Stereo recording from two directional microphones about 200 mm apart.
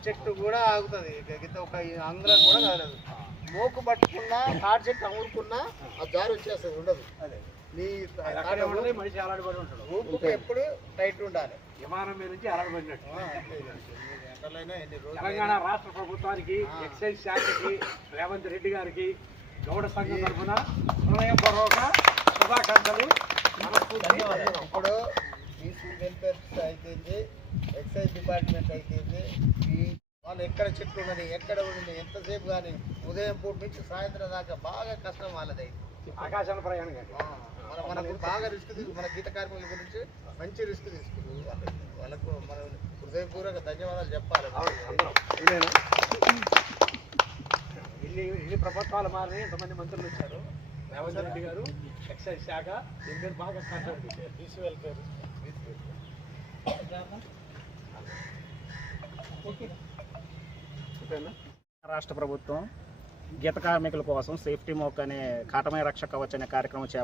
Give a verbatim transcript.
చెట్టు కూడా ఆగుతుంది, ఒక అంగుళం కూడా కాలేదు. మోకు పట్టుకున్నా తాటి చెట్టు అమ్ముకున్నా ఆ జారి వచ్చేస్తుంది, ఉండదు. అదే నీ మనిషి అలాంటి ఉంటాడు. ఊపు ఎప్పుడు టైట్ ఉండాలి. విమానం మీద నుంచి అలాంటి తెలంగాణ రాష్ట్ర ప్రభుత్వానికి, ఎక్సైజ్ శాఖకి, రేవంత్ రెడ్డి గారికి గౌడ సంఘం తరఫున హృదయపూర్వక శుభాకాంక్షలు. ఇప్పుడు బీసీ వెల్ఫేర్ అయితేంది, ఎక్సైజ్ డిపార్ట్మెంట్ అయితేంది, వాళ్ళు ఎక్కడ చెట్లు ఉన్నది, ఎక్కడ ఉన్నది, ఎంతసేపు కానీ ఉదయం పూట నుంచి సాయంత్రం దాకా బాగా కష్టం వాళ్ళది. ఆకాశాల ప్రయాణం కానీ మన మనకు బాగా రిస్క్ తీసుకు మన గీత కార్మికుల గురించి మంచి రిస్క్ తీసుకుంది. వాళ్ళకి వాళ్ళకు మనం హృదయపూర్వక ధన్యవాదాలు చెప్పాలి. ఇన్ని ఇన్ని ప్రభుత్వాలు మారి ఎంతమంది మంత్రులు వచ్చారు. రేవంత్ రెడ్డి గారు ఎక్సైజ్ శాఖ దీని బాగా కష్టపడి బీసీ వెల్ఫేర్ రాష్ట్ర ప్రభుత్వం గీత కార్మికుల కోసం సేఫ్టీ మోక్ అనే కాటమయ రక్ష కవచ్ అనే కార్యక్రమం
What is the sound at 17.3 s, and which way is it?
Speech, 20° right (ahead or behind).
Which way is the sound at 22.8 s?
Centre (ahead or behind).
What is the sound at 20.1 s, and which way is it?
Speech, centre (ahead or behind).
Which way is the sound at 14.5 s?
5° left (ahead or behind).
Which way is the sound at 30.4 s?
Centre (ahead or behind).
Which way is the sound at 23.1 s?
10° right (ahead or behind).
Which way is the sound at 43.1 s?
Centre (ahead or behind).